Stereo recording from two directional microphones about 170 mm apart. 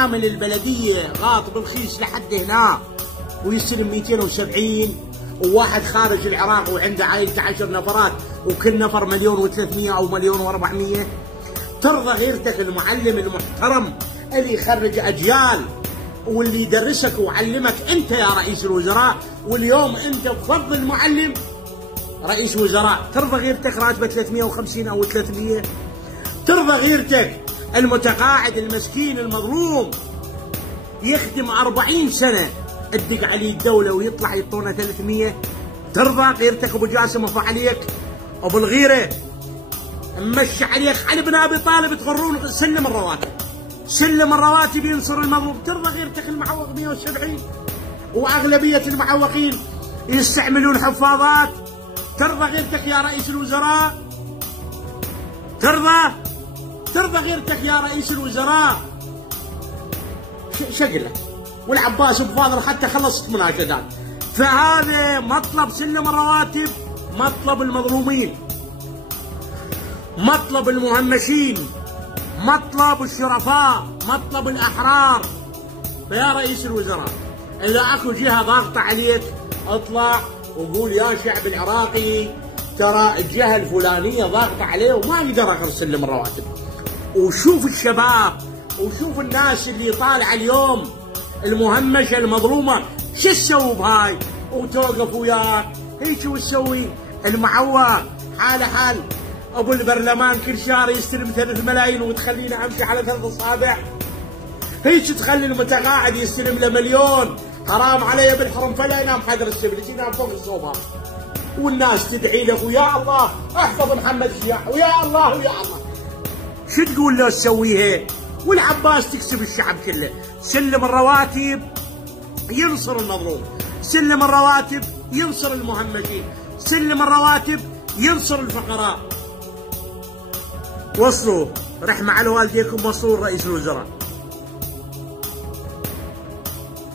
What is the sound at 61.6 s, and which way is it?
Music, 25° left (ahead or behind).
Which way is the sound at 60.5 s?
25° left (ahead or behind).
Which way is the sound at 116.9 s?
20° left (ahead or behind).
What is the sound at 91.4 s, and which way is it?
A man's voice, 20° left (ahead or behind).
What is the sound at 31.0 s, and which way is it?
A man's voice, 25° left (ahead or behind).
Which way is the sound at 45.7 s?
25° left (ahead or behind).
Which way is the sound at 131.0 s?
15° left (ahead or behind).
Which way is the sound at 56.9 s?
25° left (ahead or behind).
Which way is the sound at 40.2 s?
25° left (ahead or behind).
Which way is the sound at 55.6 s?
15° left (ahead or behind).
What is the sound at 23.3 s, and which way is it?
Speech, 20° left (ahead or behind).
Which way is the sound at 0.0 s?
25° left (ahead or behind).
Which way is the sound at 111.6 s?
30° left (ahead or behind).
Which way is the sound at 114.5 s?
30° left (ahead or behind).